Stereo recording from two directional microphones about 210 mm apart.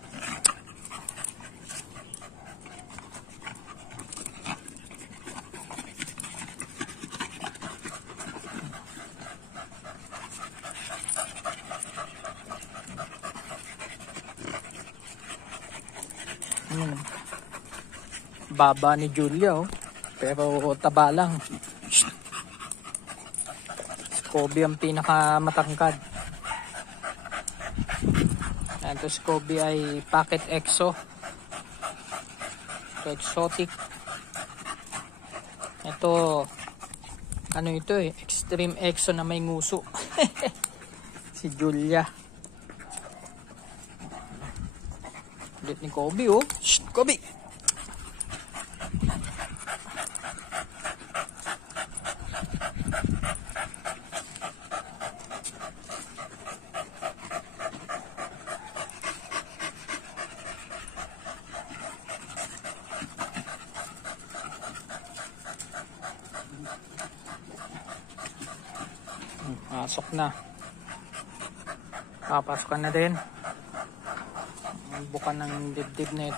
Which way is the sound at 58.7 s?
30° left (ahead or behind).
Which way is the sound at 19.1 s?
Centre (ahead or behind).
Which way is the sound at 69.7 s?
10° right (ahead or behind).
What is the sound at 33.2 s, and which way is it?
Speech, centre (ahead or behind).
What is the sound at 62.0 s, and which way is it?
Dog, 30° left (ahead or behind).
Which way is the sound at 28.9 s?
Centre (ahead or behind).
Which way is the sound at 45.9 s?
5° left (ahead or behind).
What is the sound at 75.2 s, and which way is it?
Speech, 15° right (ahead or behind).